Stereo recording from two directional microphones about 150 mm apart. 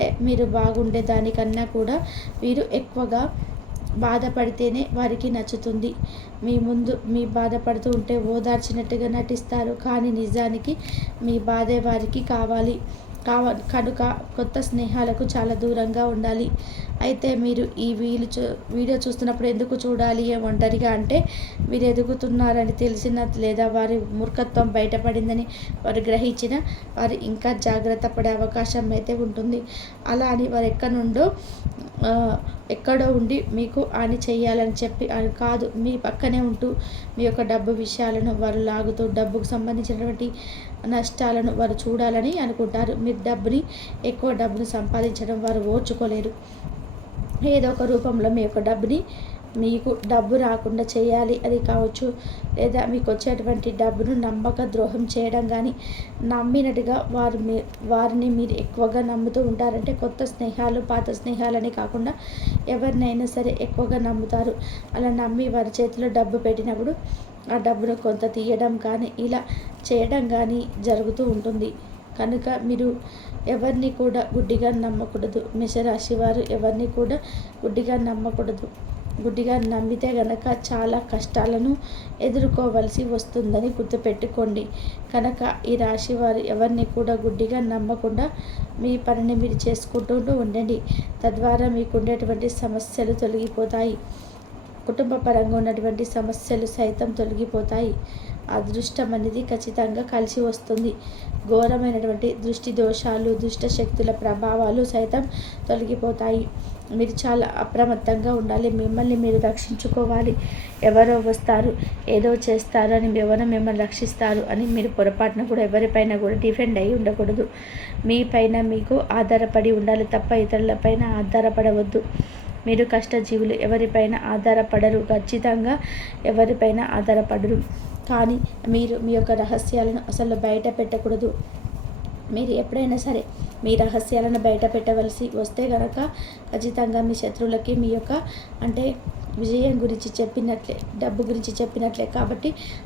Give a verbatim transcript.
మీరు బాగుండే దానికన్నా కూడా వీరు ఎక్కువగా బాధపడితేనే వారికి నచ్చుతుంది. మీ ముందు మీ బాధపడుతూ ఉంటే ఓదార్చినట్టుగా నటిస్తారు, కానీ నిజానికి మీ బాధే వారికి కావాలి కావ కనుక కొత్త స్నేహాలకు చాలా దూరంగా ఉండాలి. అయితే మీరు ఈ వీలు చూ వీడియో చూస్తున్నప్పుడు ఎందుకు చూడాలి ఒంటరిగా అంటే, మీరు ఎదుగుతున్నారని తెలిసిన లేదా వారి మూర్ఖత్వం బయటపడిందని వారు గ్రహించిన వారు ఇంకా జాగ్రత్త పడే అవకాశం అయితే ఉంటుంది. అలా అని వారు ఎక్కడి నుండో ఎక్కడో ఉండి మీకు హాని చేయాలని చెప్పి అది కాదు, మీ పక్కనే ఉంటూ మీ యొక్క డబ్బు విషయాలను వారు లాగుతూ డబ్బుకు సంబంధించినటువంటి నష్టాలను వారు చూడాలని అనుకుంటారు. మీరు డబ్బుని ఎక్కువ డబ్బును సంపాదించడం వారు ఓర్చుకోలేరు. ఏదో ఒక రూపంలో మీ యొక్క డబ్బుని మీకు డబ్బు రాకుండా చేయాలి అది కావచ్చు, లేదా మీకు వచ్చేటువంటి డబ్బును నమ్మక ద్రోహం చేయడం కానీ, నమ్మినట్టుగా వారు మీ వారిని మీరు ఎక్కువగా నమ్ముతూ ఉంటారంటే కొత్త స్నేహాలు పాత స్నేహాలని కాకుండా ఎవరినైనా సరే ఎక్కువగా నమ్ముతారు. అలా నమ్మి వారి చేతిలో డబ్బు పెట్టినప్పుడు ఆ డబ్బును కొంత తీయడం కానీ ఇలా చేయడం కానీ జరుగుతూ ఉంటుంది. కనుక మీరు ఎవరిని కూడా గుడ్డిగా నమ్మకూడదు. మేషరాశి వారు ఎవరిని కూడా గుడ్డిగా నమ్మకూడదు. గుడ్డిగా నమ్మితే గనక చాలా కష్టాలను ఎదుర్కోవలసి వస్తుందని గుర్తుపెట్టుకోండి. కనుక ఈ రాశి వారు ఎవరిని కూడా గుడ్డిగా నమ్మకుండా మీ పనిని మీరు చేసుకుంటూ ఉండండి. తద్వారా మీకు ఉండేటువంటి సమస్యలు తొలగిపోతాయి. కుటుంబ పరంగా ఉన్నటువంటి సమస్యలు సైతం తొలగిపోతాయి. అదృష్టం అనేది ఖచ్చితంగా కలిసి వస్తుంది. ఘోరమైనటువంటి దృష్టి దోషాలు దుష్ట శక్తుల ప్రభావాలు సైతం తొలగిపోతాయి. మీరు చాలా అప్రమత్తంగా ఉండాలి. మిమ్మల్ని మీరు రక్షించుకోవాలి. ఎవరో వస్తారు ఏదో చేస్తారు అని ఎవరో మిమ్మల్ని రక్షిస్తారు అని మీరు పొరపాటున కూడా ఎవరిపైన కూడా డిఫెండ్ అయ్యి ఉండకూడదు. మీ పైన మీకు ఆధారపడి ఉండాలి తప్ప ఇతరులపైన ఆధారపడవద్దు. మీరు కష్టజీవులు, ఎవరిపైన ఆధారపడరు. ఖచ్చితంగా ఎవరిపైన ఆధారపడరు. కానీ మీరు మీ యొక్క రహస్యాలను అసలు బయట పెట్టకూడదు. మీరు ఎప్పుడైనా సరే మీ రహస్యాలను బయట పెట్టవలసి వస్తే కనుక ఖచ్చితంగా మీ శత్రువులకి మీ యొక్క అంటే విజయం గురించి చెప్పినట్లే, డబ్బు గురించి చెప్పినట్లే. కాబట్టి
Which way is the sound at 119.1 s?
10° right (ahead or behind).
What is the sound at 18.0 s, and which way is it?
Speech, 30° right (ahead or behind).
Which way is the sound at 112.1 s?
90° right.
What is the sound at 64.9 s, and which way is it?
A woman's voice, 30° right (ahead or behind).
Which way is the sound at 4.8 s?
30° right (ahead or behind).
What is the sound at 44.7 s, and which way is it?
A woman's voice, 30° right (ahead or behind).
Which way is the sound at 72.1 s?
30° right (ahead or behind).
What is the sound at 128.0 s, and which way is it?
A woman's voice, 25° right (ahead or behind).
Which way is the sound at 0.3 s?
30° right (ahead or behind).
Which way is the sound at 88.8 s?
30° right (ahead or behind).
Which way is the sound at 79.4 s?
35° right (ahead or behind).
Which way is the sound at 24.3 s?
30° right (ahead or behind).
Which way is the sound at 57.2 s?
30° right (ahead or behind).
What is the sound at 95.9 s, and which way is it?
A woman's voice, 25° right (ahead or behind).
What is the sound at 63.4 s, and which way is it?
A woman's voice, 30° right (ahead or behind).